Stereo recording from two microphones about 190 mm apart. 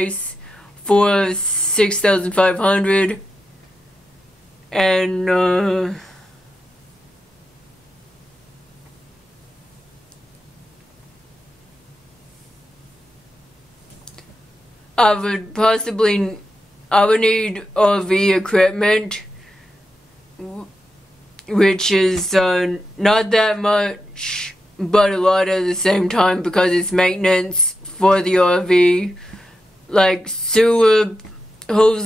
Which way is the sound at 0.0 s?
5° left (ahead or behind).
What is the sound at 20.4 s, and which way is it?
Speech, 5° left (ahead or behind).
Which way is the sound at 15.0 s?
5° left (ahead or behind).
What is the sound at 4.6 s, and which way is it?
Speech, centre (ahead or behind).